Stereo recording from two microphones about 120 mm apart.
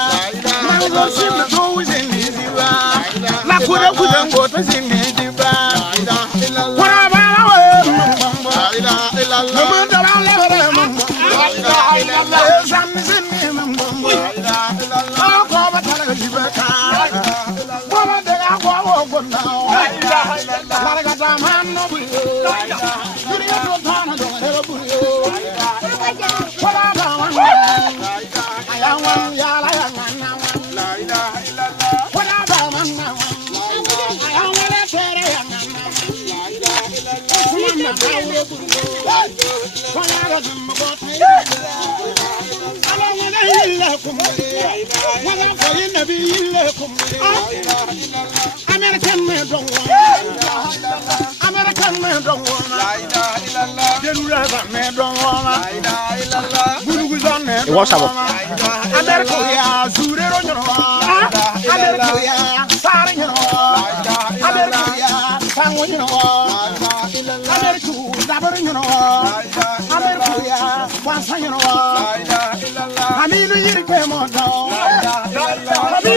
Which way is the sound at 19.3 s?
35° left (ahead or behind).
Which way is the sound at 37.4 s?
80° left.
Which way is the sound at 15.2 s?
25° left (ahead or behind).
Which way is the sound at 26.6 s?
35° left (ahead or behind).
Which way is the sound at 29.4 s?
35° left (ahead or behind).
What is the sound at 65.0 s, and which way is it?
Music, 30° left (ahead or behind).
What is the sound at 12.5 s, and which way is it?
Music, 25° left (ahead or behind).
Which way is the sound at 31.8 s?
20° left (ahead or behind).